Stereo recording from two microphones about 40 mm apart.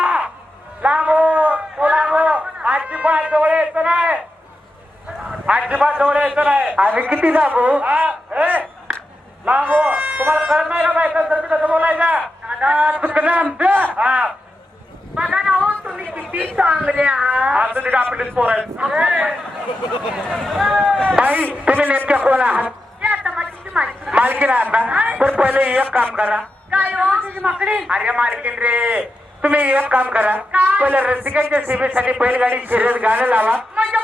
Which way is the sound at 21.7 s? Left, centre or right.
Right.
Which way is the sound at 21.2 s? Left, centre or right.
Right.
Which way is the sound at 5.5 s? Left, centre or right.
Right.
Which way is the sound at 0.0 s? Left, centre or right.
Right.